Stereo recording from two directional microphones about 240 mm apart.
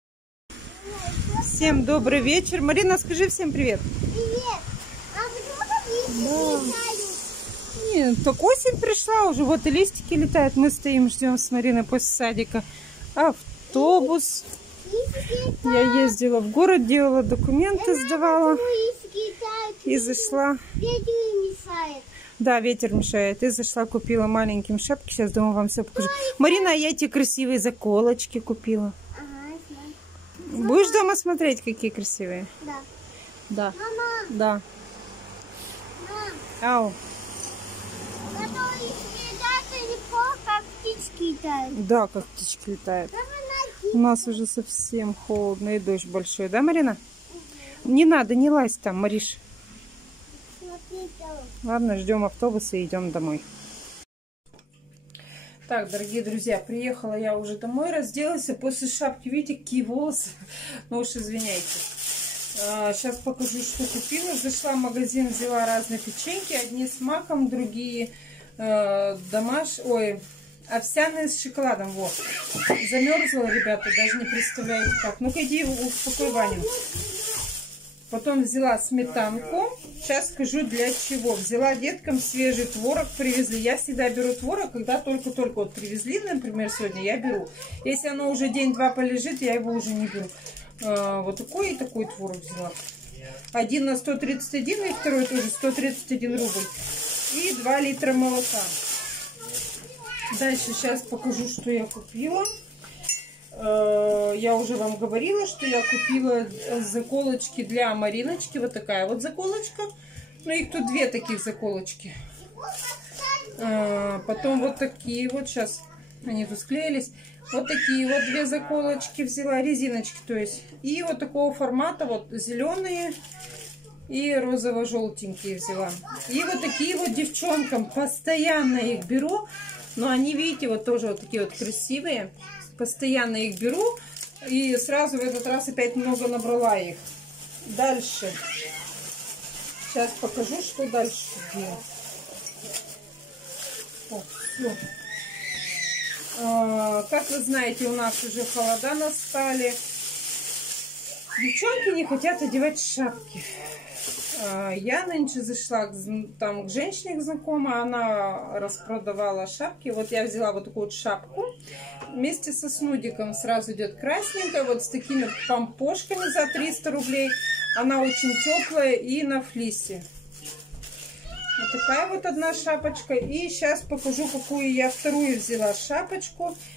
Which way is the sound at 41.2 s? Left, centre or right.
Centre.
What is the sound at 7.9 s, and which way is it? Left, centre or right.
Speech, centre.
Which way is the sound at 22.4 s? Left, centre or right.
Centre.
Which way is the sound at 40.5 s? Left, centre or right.
Centre.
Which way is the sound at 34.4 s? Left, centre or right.
Centre.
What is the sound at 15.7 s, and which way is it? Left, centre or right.
Speech, centre.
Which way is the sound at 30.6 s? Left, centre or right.
Centre.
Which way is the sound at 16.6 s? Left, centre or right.
Centre.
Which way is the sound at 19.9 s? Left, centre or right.
Centre.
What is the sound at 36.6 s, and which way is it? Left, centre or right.
Speech, centre.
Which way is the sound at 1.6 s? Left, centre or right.
Centre.